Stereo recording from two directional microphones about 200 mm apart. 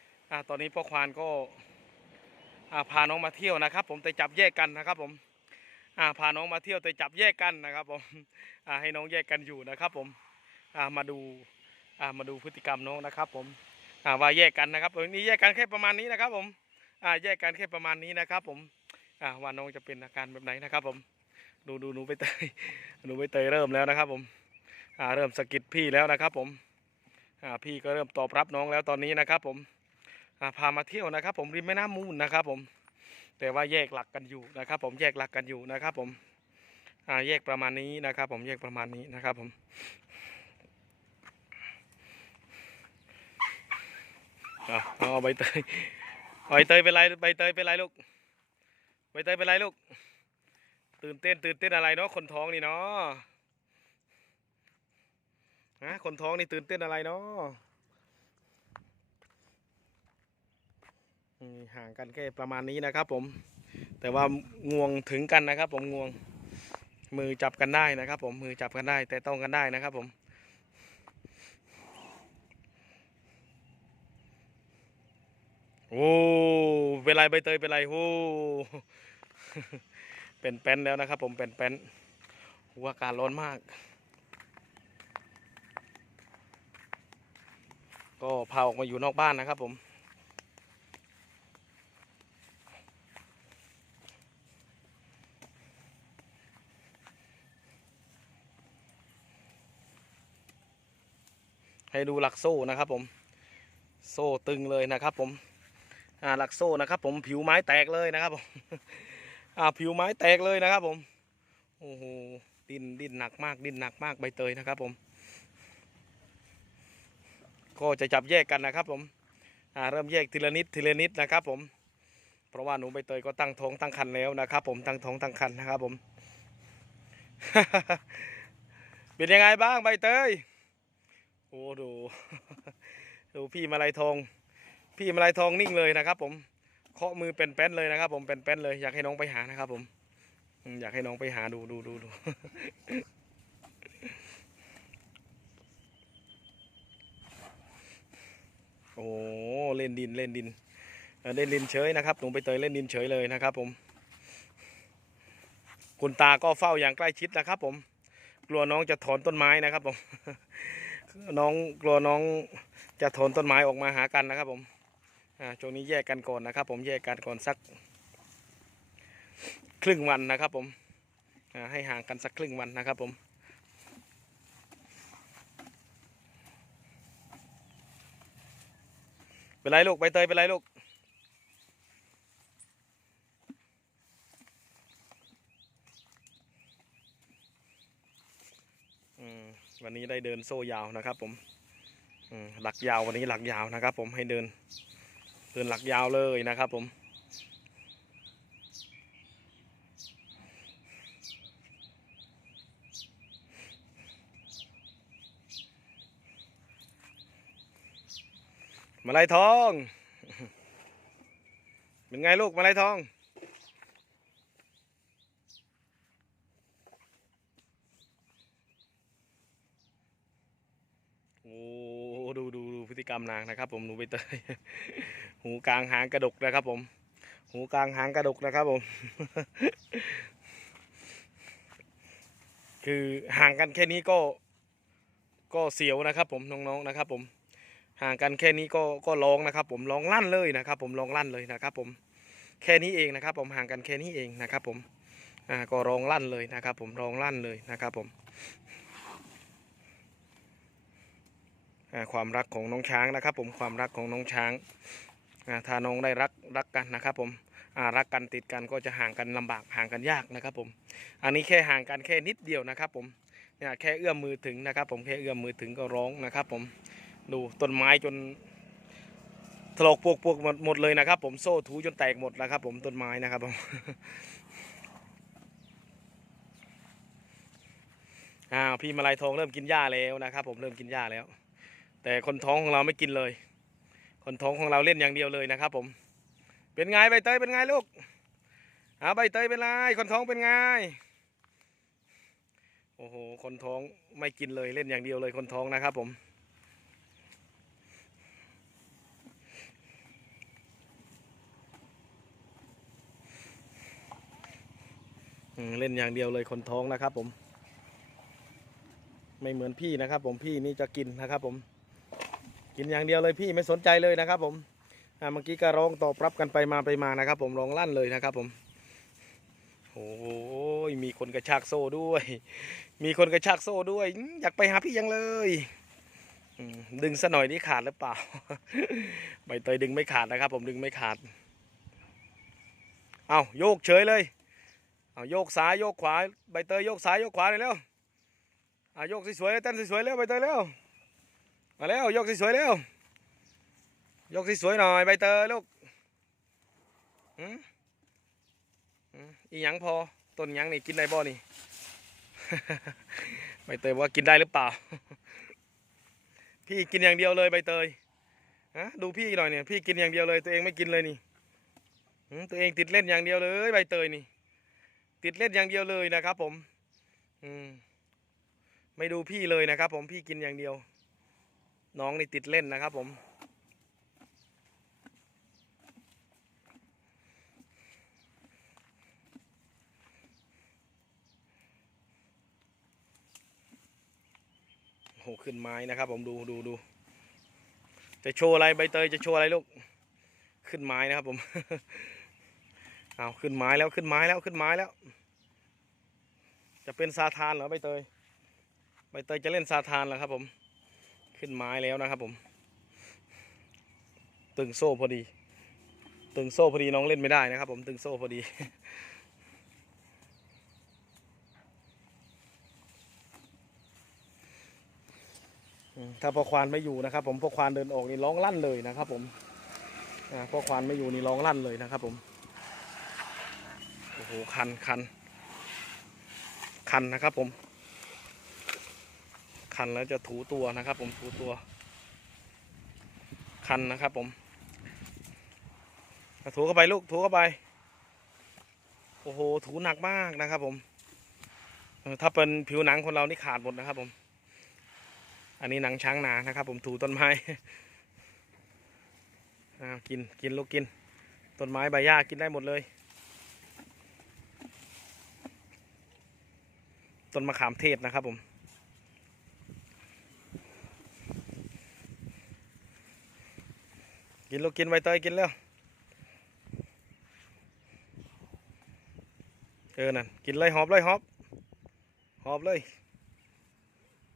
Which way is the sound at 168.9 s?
10° right (ahead or behind).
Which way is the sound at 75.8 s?
5° right (ahead or behind).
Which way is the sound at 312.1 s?
40° left (ahead or behind).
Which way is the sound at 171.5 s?
10° right (ahead or behind).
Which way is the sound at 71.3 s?
5° right (ahead or behind).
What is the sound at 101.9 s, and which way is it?
Speech, 5° right (ahead or behind).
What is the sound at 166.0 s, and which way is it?
Speech, 10° right (ahead or behind).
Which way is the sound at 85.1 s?
20° right (ahead or behind).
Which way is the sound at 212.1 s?
10° right (ahead or behind).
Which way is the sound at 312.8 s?
15° left (ahead or behind).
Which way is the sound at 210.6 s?
40° left (ahead or behind).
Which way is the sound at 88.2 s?
5° right (ahead or behind).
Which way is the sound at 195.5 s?
5° right (ahead or behind).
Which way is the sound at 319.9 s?
Centre (ahead or behind).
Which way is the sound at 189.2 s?
10° right (ahead or behind).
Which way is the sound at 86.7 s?
10° right (ahead or behind).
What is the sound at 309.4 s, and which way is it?
Speech, 25° left (ahead or behind).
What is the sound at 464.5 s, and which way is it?
Speech, 10° right (ahead or behind).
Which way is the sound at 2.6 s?
5° right (ahead or behind).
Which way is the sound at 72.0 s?
10° left (ahead or behind).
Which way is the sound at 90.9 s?
Centre (ahead or behind).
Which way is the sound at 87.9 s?
10° right (ahead or behind).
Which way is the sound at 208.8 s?
10° right (ahead or behind).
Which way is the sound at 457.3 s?
10° right (ahead or behind).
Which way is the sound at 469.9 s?
10° right (ahead or behind).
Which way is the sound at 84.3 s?
10° right (ahead or behind).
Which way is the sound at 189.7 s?
10° right (ahead or behind).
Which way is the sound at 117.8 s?
5° right (ahead or behind).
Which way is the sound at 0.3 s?
5° right (ahead or behind).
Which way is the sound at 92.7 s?
10° right (ahead or behind).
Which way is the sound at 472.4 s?
10° right (ahead or behind).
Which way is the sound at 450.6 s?
10° right (ahead or behind).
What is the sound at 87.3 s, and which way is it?
Run, 10° right (ahead or behind).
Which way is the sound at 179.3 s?
10° right (ahead or behind).